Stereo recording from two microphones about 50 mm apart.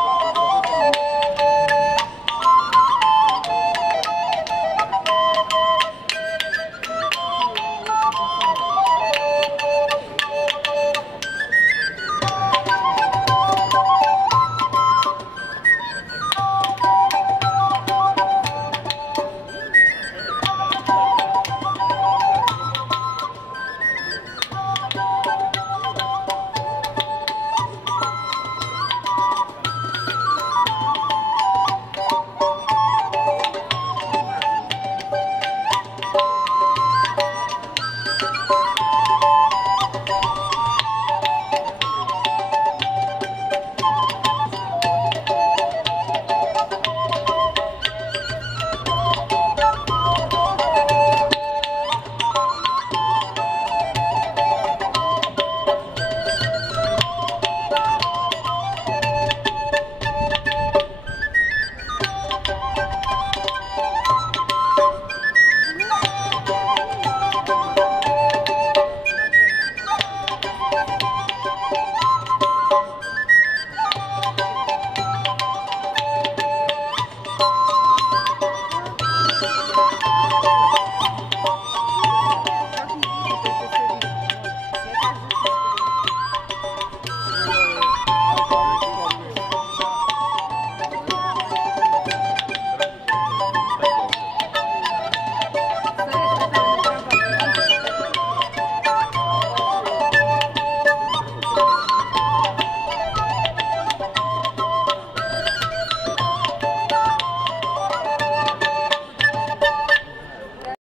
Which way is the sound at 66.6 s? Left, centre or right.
Centre.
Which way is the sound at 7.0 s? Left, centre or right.
Centre.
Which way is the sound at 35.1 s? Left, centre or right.
Centre.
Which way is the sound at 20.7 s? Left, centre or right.
Left.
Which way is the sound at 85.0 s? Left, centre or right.
Centre.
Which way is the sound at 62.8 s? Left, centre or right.
Centre.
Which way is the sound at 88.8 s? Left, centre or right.
Centre.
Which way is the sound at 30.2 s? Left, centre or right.
Left.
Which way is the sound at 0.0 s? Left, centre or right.
Centre.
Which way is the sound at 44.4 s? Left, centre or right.
Centre.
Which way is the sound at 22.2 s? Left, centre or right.
Left.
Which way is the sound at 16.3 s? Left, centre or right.
Left.